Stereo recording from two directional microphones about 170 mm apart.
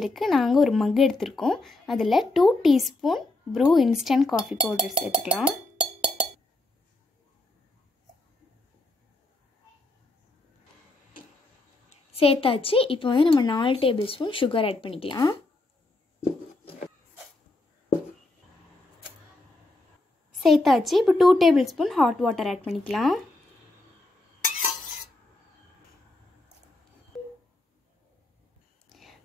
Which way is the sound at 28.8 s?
Centre (ahead or behind).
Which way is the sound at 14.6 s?
35° left (ahead or behind).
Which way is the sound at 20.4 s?
Centre (ahead or behind).